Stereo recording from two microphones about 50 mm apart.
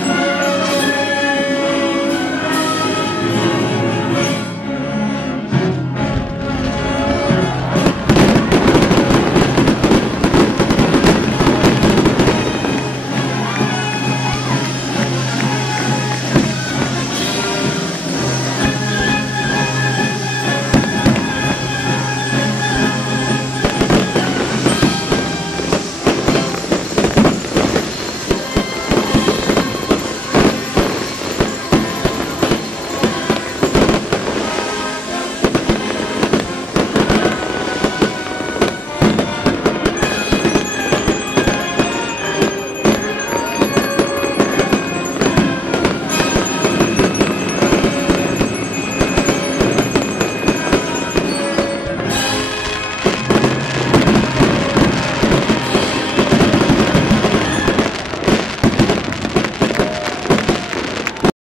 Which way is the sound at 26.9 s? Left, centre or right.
Left.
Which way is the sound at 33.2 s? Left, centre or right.
Left.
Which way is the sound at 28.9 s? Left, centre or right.
Left.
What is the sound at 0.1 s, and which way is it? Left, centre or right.
Music, left.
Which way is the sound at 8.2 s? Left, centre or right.
Left.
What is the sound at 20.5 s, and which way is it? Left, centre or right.
Music, left.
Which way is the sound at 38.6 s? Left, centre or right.
Left.